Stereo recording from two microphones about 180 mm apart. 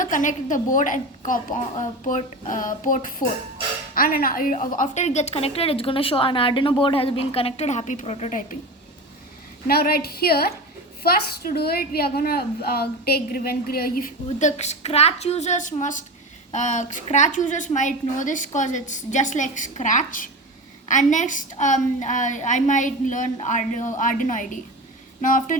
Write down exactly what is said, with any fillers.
Connect the board and uh, port uh, port four, and an, uh, after it gets connected, it's going to show an Arduino board has been connected. Happy prototyping. Now right here, first to do it, we are going to uh, take when the Scratch users must uh, Scratch users might know this because it's just like Scratch. And next, um, uh, I might learn Arduino, Arduino I D E. Now after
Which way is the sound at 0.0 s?
45° left (ahead or behind).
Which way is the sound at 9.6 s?
55° left (ahead or behind).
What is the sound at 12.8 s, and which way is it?
A woman's voice, 60° left (ahead or behind).